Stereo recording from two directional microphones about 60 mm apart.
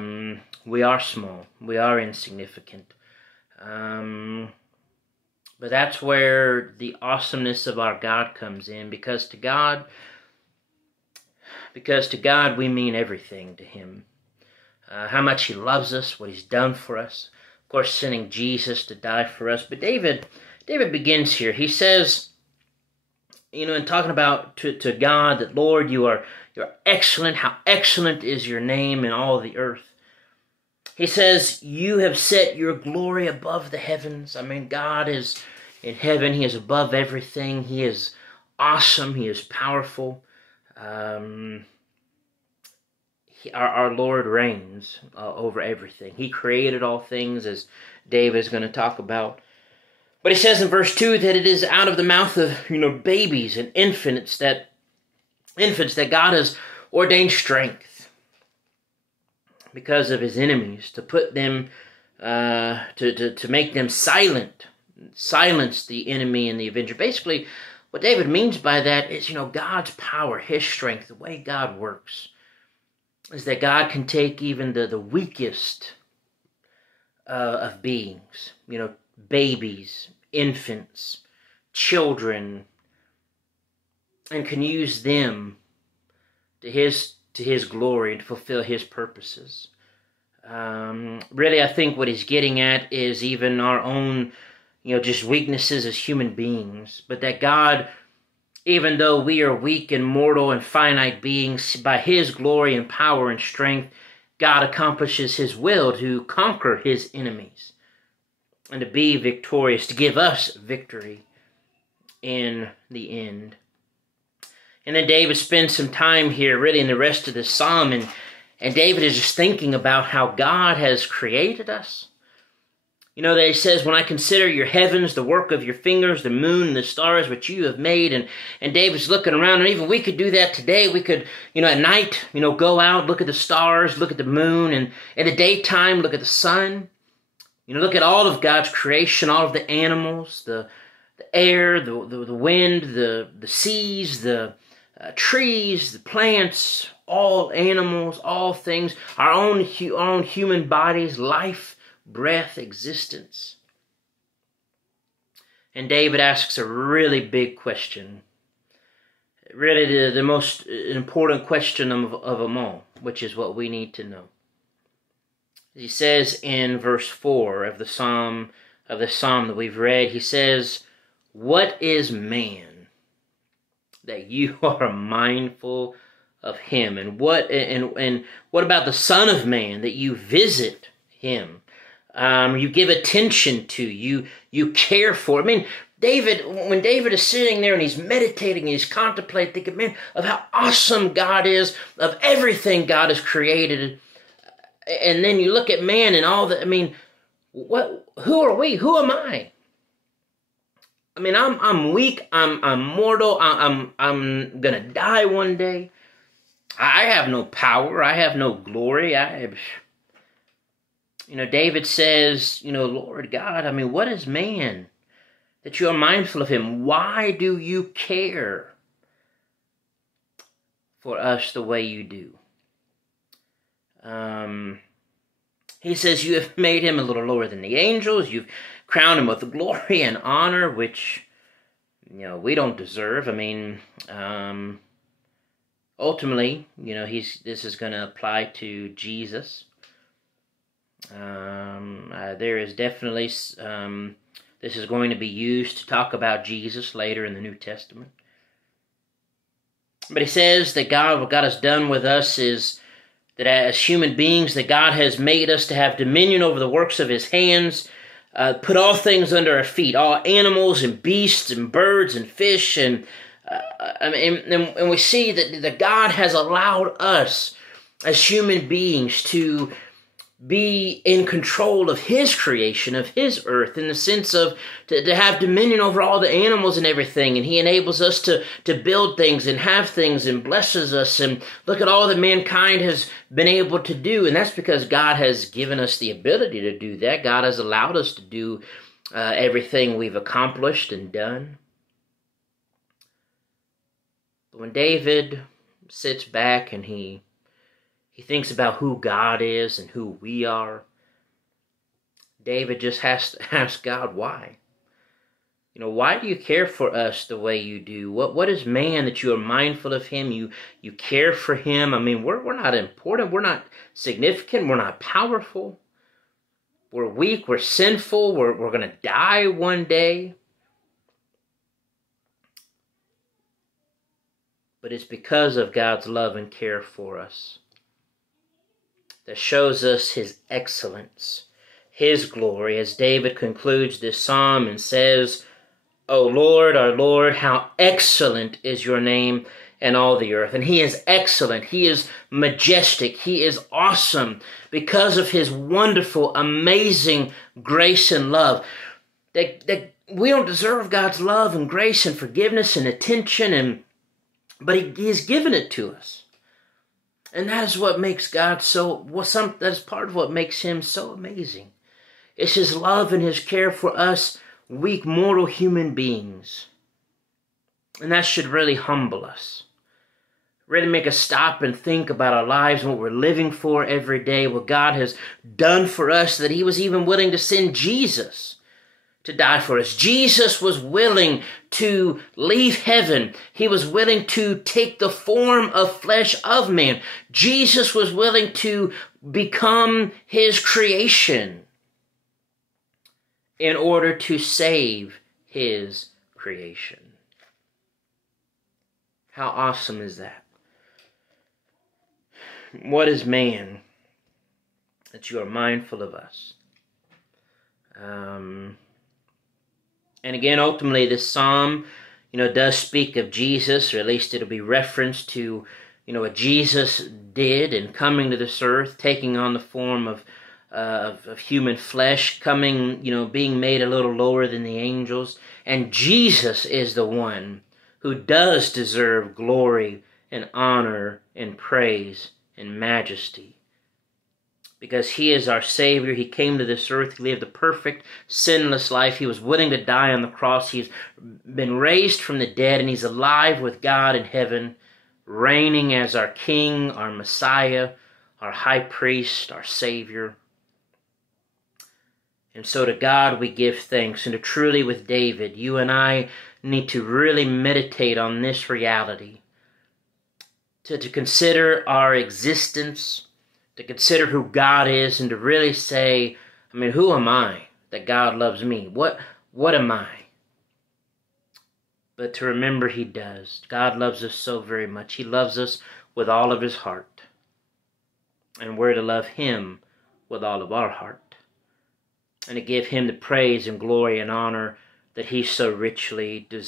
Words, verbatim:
Um, we are small. We are insignificant. Um, but that's where the awesomeness of our God comes in, because to God, because to God we mean everything to Him. Uh, how much He loves us, what He's done for us. Of course, sending Jesus to die for us. But David, David begins here. He says, you know, in talking about to, to God, that Lord, you are you're excellent. How excellent is your name in all the earth. He says, you have set your glory above the heavens. I mean, God is in heaven. He is above everything. He is awesome. He is powerful. Um, he, our, our Lord reigns uh, over everything. He created all things, as David is going to talk about. But he says in verse two that it is out of the mouth of, you know, babies and infants that infants that God has ordained strength because of His enemies, to put them, uh, to, to, to make them silent, silence the enemy and the avenger. Basically, what David means by that is, you know, God's power, His strength, the way God works, is that God can take even the, the weakest uh, of beings, you know, babies, infants, children, and can use them to His to His glory and to fulfill His purposes. Um, really, I think what He's getting at is even our own, you know, just weaknesses as human beings, but that God, even though we are weak and mortal and finite beings, by His glory and power and strength, God accomplishes His will to conquer His enemies and to be victorious, to give us victory in the end. And then David spends some time here, really in the rest of the psalm, and, and David is just thinking about how God has created us. You know, that he says, when I consider your heavens, the work of your fingers, the moon and the stars which you have made, and, and David's looking around, and even we could do that today. We could, you know, at night, you know, go out, look at the stars, look at the moon, and in the daytime, look at the sun. You know, look at all of God's creation, all of the animals, the, the air, the, the, the wind, the, the seas, the uh, trees, the plants, all animals, all things, our own, our own human bodies, life, breath, existence. And David asks a really big question. Really the, the most important question of, of them all, which is what we need to know. He says in verse four of the psalm of the psalm that we've read, he says, "What is man that you are mindful of him? And what and and what about the Son of Man that you visit him? Um, you give attention to, you you care for." I mean, David, when David is sitting there and he's meditating, he's contemplating, thinking, man, of how awesome God is, of everything God has created. And then you look at man and all that. I mean, what? Who are we? Who am I? I mean, I'm I'm weak. I'm I'm mortal. I'm I'm gonna die one day. I have no power. I have no glory. I have, you know, David says, you know, Lord God, I mean, what is man that you are mindful of him? Why do you care for us the way you do? Um, he says, you have made him a little lower than the angels. You've crowned him with glory and honor, which, you know, we don't deserve. I mean, um, ultimately, you know, he's this is going to apply to Jesus. Um, uh, there is definitely, um, this is going to be used to talk about Jesus later in the New Testament. But he says that God, what God has done with us is that as human beings, that God has made us to have dominion over the works of his hands, uh, put all things under our feet, all animals and beasts and birds and fish. And, uh, and, and, and we see that, that God has allowed us as human beings to be in control of his creation, of his earth, in the sense of to, to have dominion over all the animals and everything. And he enables us to, to build things and have things and blesses us. And look at all that mankind has been able to do. And that's because God has given us the ability to do that. God has allowed us to do uh, everything we've accomplished and done. But when David sits back and he He thinks about who God is and who we are, David just has to ask God, why? You know, why do you care for us the way you do? What What is man that you are mindful of him? You you care for him. I mean, we're, we're not important. We're not significant. We're not powerful. We're weak. We're sinful. We're, we're going to die one day. But it's because of God's love and care for us that shows us his excellence, his glory, as David concludes this psalm and says, O Lord, our Lord, how excellent is your name in all the earth. And he is excellent. He is majestic. He is awesome because of his wonderful, amazing grace and love. That, that we don't deserve God's love and grace and forgiveness and attention, and but he, he has given it to us. And that is what makes God so, well, some, that is part of what makes him so amazing. It's his love and his care for us, weak, mortal human beings. And that should really humble us. Really make us stop and think about our lives and what we're living for every day, what God has done for us, that he was even willing to send Jesus to die for us. Jesus was willing to leave heaven. He was willing to take the form of flesh of man. Jesus was willing to become his creation in order to save his creation. How awesome is that? What is man that you are mindful of us? Um... And again, ultimately, this psalm, you know, does speak of Jesus, or at least it'll be referenced to, you know, what Jesus did in coming to this earth, taking on the form of, uh, of, of human flesh, coming, you know, being made a little lower than the angels. And Jesus is the one who does deserve glory and honor and praise and majesty. Because he is our Savior. He came to this earth. He lived a perfect, sinless life. He was willing to die on the cross. He's been raised from the dead, and he's alive with God in heaven, reigning as our King, our Messiah, our High Priest, our Savior. And so to God we give thanks. And to truly with David, you and I need to really meditate on this reality. To, to consider our existence, to consider who God is, and to really say, I mean, who am I that God loves me? What, what am I? But to remember he does. God loves us so very much. He loves us with all of his heart. And we're to love him with all of our heart. And to give him the praise and glory and honor that he so richly deserves.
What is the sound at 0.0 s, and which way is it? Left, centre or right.
Speech, centre.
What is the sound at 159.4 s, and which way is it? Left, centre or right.
Speech, left.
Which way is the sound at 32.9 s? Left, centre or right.
Centre.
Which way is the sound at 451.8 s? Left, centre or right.
Left.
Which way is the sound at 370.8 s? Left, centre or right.
Left.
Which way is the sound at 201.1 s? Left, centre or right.
Left.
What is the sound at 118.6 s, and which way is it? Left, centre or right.
Speech, left.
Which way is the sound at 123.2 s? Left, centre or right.
Left.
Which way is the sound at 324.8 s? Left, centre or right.
Left.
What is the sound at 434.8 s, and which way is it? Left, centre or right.
Speech, left.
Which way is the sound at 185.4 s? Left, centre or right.
Left.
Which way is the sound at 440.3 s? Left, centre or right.
Left.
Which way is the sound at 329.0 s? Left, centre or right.
Centre.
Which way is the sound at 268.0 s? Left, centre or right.
Left.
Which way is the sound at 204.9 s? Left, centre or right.
Left.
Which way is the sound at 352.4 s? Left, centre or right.
Left.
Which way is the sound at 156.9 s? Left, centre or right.
Left.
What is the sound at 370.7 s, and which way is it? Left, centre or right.
Speech, left.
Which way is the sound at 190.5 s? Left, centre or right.
Centre.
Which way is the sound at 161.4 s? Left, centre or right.
Centre.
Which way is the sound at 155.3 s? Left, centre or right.
Centre.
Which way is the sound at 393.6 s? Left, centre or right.
Left.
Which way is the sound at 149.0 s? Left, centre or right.
Left.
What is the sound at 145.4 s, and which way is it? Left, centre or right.
Speech, left.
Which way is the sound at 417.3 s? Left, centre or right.
Left.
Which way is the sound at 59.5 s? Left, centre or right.
Centre.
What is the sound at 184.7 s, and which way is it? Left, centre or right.
Speech, left.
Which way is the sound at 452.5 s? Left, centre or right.
Left.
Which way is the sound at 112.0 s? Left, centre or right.
Left.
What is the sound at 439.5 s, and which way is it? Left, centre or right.
Speech, left.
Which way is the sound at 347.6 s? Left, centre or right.
Left.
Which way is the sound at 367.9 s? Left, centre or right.
Centre.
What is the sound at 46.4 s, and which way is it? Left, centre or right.
Speech, left.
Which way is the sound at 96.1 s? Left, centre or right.
Left.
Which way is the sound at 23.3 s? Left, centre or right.
Left.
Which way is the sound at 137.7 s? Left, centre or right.
Left.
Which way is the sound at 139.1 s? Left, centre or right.
Left.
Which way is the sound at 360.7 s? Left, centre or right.
Left.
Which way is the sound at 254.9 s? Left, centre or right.
Centre.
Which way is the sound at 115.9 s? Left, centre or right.
Left.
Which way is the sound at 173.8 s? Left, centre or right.
Left.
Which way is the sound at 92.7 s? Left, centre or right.
Centre.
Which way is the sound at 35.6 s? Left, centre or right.
Left.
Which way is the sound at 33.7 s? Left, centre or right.
Centre.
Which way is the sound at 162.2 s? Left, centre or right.
Left.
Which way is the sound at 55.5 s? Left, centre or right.
Left.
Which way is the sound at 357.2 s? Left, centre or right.
Left.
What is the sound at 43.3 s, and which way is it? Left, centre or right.
Speech, centre.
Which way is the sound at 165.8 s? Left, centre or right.
Left.